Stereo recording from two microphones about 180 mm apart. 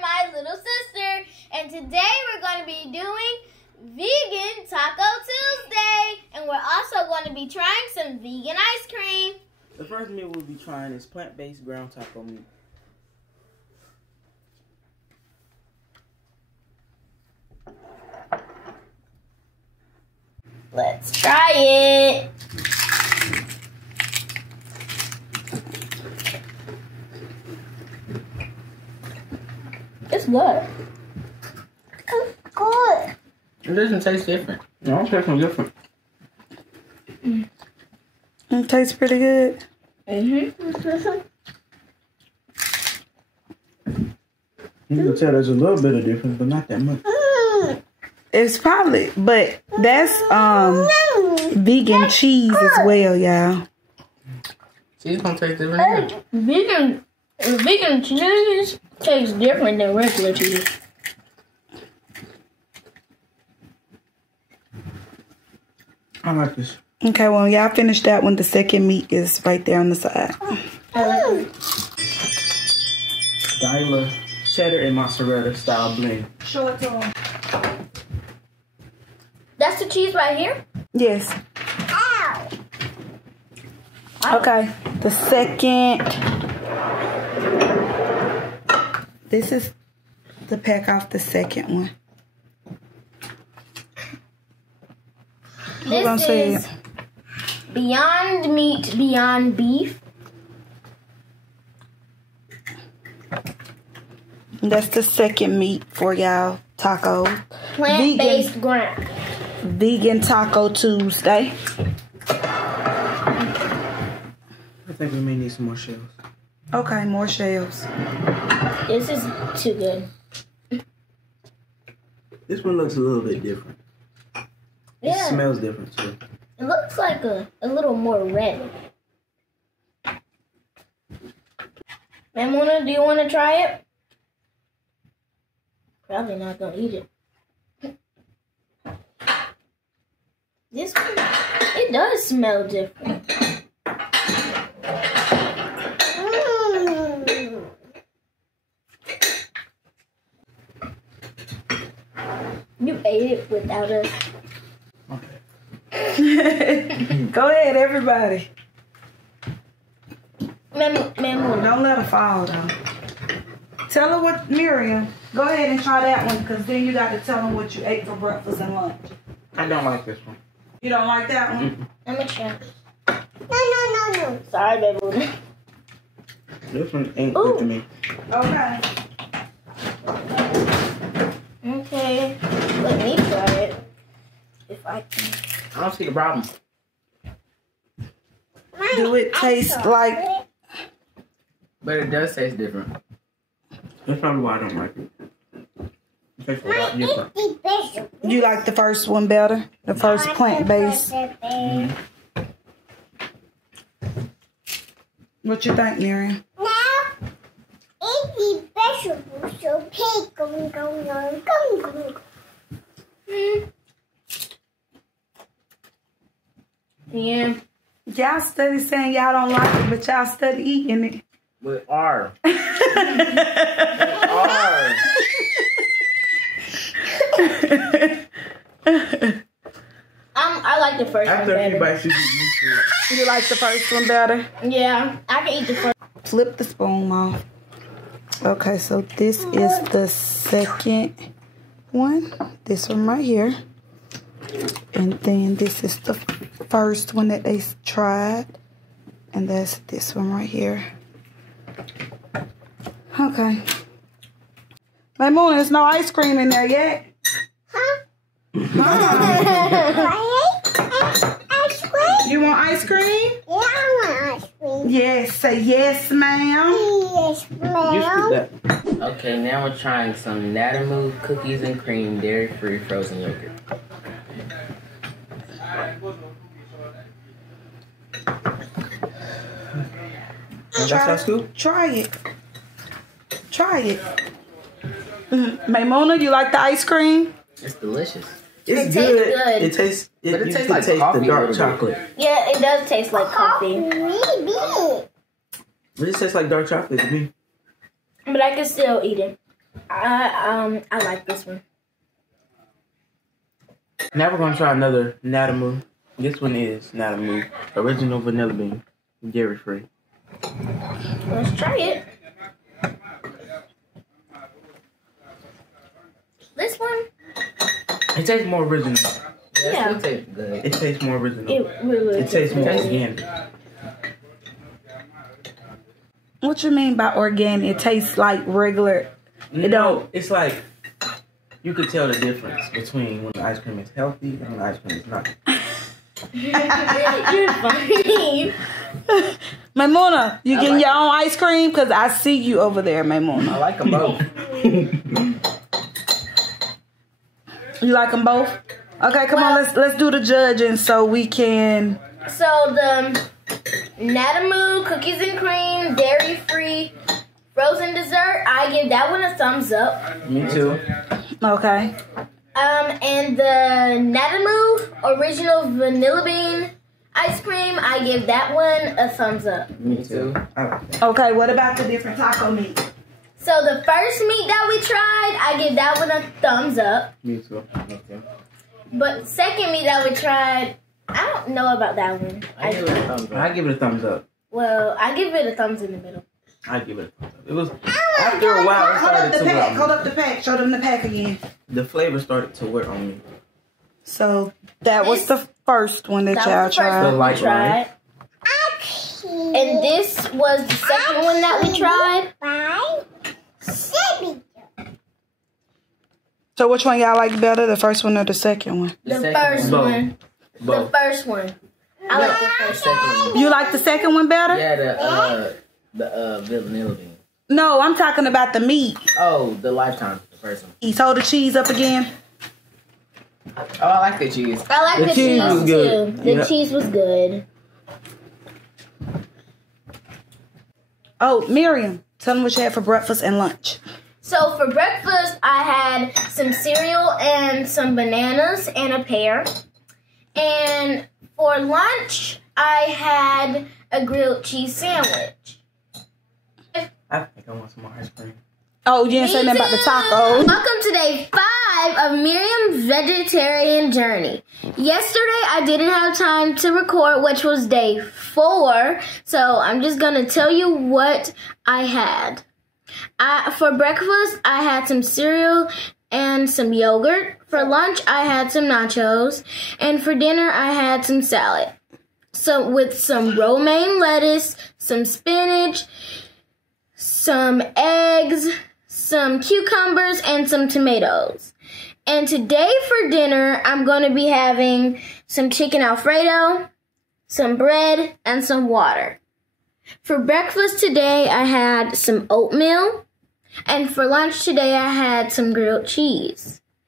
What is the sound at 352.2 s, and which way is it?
A woman's voice, 10° left (ahead or behind).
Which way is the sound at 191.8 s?
15° right (ahead or behind).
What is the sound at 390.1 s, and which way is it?
Speech, 30° right (ahead or behind).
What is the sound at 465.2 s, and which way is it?
A woman's voice, 5° left (ahead or behind).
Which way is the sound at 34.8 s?
20° left (ahead or behind).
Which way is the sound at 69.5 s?
15° left (ahead or behind).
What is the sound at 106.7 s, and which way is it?
Speech, 15° left (ahead or behind).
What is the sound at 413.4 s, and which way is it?
A woman's voice, 10° left (ahead or behind).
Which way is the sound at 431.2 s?
5° right (ahead or behind).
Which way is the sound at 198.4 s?
35° right (ahead or behind).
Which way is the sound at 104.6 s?
Centre (ahead or behind).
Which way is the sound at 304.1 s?
20° left (ahead or behind).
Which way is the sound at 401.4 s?
5° left (ahead or behind).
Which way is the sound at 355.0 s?
10° left (ahead or behind).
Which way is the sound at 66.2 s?
25° left (ahead or behind).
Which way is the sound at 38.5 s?
30° left (ahead or behind).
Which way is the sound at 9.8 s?
15° left (ahead or behind).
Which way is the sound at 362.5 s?
10° left (ahead or behind).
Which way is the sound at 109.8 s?
10° right (ahead or behind).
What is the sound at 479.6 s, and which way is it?
A woman's voice, centre (ahead or behind).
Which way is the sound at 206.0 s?
70° left (ahead or behind).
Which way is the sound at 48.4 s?
15° left (ahead or behind).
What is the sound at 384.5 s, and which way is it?
A woman's voice, 10° left (ahead or behind).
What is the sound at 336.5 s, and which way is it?
A woman's voice, 15° right (ahead or behind).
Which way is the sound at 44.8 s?
25° left (ahead or behind).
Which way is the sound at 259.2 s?
15° left (ahead or behind).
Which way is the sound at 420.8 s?
Centre (ahead or behind).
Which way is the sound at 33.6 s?
20° right (ahead or behind).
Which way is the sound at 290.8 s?
25° left (ahead or behind).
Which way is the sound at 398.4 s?
20° right (ahead or behind).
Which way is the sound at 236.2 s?
45° left (ahead or behind).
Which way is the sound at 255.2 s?
20° left (ahead or behind).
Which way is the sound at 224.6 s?
Centre (ahead or behind).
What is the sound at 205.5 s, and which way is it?
Speech, 90° left.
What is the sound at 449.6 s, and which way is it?
A woman's voice, centre (ahead or behind).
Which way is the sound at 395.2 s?
10° right (ahead or behind).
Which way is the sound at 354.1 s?
10° left (ahead or behind).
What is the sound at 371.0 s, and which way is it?
A woman's voice, 20° right (ahead or behind).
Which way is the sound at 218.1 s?
10° right (ahead or behind).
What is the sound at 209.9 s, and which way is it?
A child's voice, centre (ahead or behind).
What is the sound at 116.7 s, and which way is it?
Speech, 5° right (ahead or behind).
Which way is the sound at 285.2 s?
15° right (ahead or behind).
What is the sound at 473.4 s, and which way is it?
A woman's voice, 5° left (ahead or behind).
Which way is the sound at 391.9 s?
25° left (ahead or behind).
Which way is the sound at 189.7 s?
20° right (ahead or behind).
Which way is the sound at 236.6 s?
40° left (ahead or behind).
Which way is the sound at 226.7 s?
5° right (ahead or behind).